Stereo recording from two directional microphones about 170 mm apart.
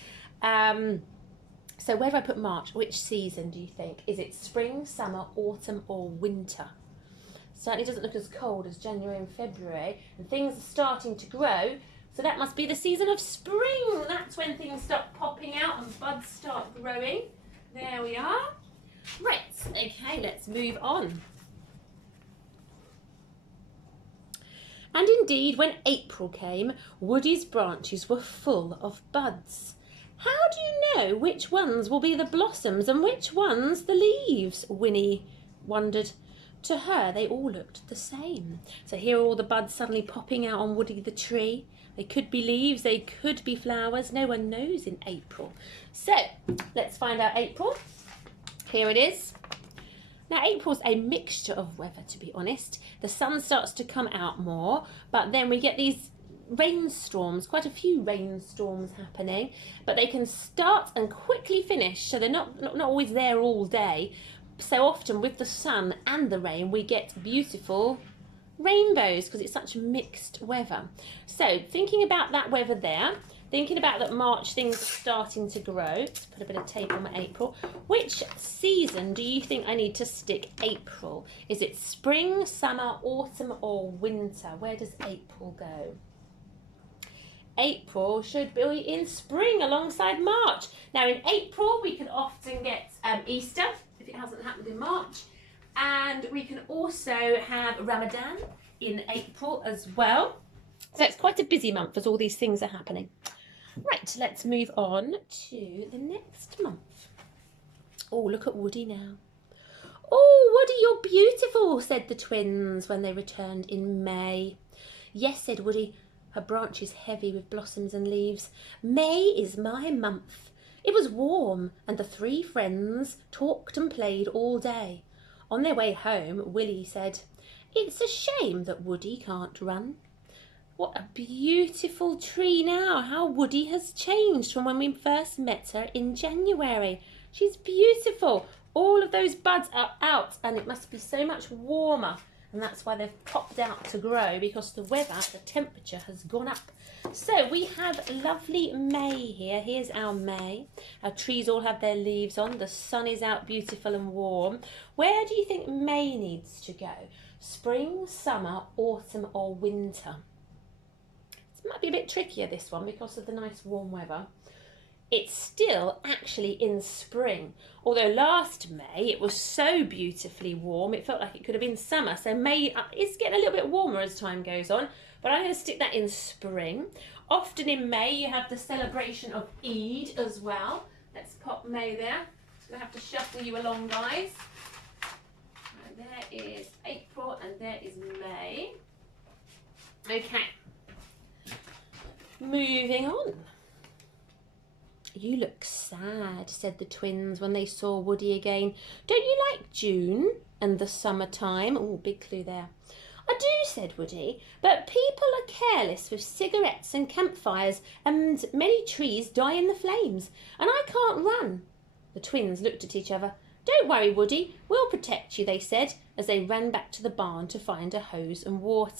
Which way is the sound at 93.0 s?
5° right (ahead or behind).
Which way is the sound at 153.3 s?
30° right (ahead or behind).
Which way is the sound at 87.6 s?
30° right (ahead or behind).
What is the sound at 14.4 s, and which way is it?
A woman's voice, 20° right (ahead or behind).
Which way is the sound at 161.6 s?
30° right (ahead or behind).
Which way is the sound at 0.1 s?
30° right (ahead or behind).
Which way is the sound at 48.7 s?
30° right (ahead or behind).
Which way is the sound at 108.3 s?
30° right (ahead or behind).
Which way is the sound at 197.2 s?
25° right (ahead or behind).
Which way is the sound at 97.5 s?
15° right (ahead or behind).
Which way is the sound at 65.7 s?
30° right (ahead or behind).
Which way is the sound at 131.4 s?
30° right (ahead or behind).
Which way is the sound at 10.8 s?
25° right (ahead or behind).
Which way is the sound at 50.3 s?
30° right (ahead or behind).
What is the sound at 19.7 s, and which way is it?
A woman's voice, 25° right (ahead or behind).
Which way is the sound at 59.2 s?
25° right (ahead or behind).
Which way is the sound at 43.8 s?
30° right (ahead or behind).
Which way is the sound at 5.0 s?
25° right (ahead or behind).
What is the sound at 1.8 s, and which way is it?
A woman's voice, 30° right (ahead or behind).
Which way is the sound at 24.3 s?
30° right (ahead or behind).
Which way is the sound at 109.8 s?
25° right (ahead or behind).